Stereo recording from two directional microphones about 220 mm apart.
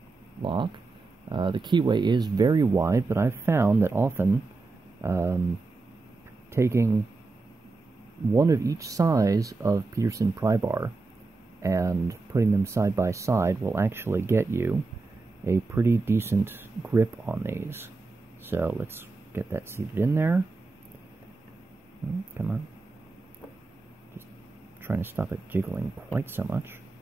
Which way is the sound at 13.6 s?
10° right (ahead or behind).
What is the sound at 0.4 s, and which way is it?
Speech, 20° right (ahead or behind).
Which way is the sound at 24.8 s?
10° right (ahead or behind).